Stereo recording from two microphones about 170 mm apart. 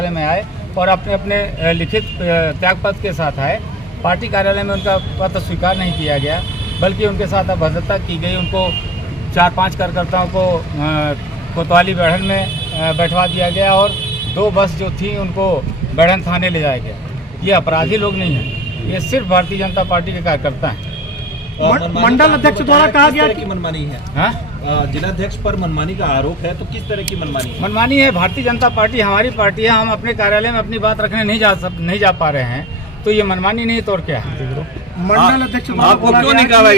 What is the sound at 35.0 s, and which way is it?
A man's voice, 80° left.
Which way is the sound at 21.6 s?
90° left.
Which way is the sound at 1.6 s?
15° left (ahead or behind).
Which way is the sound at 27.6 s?
25° left (ahead or behind).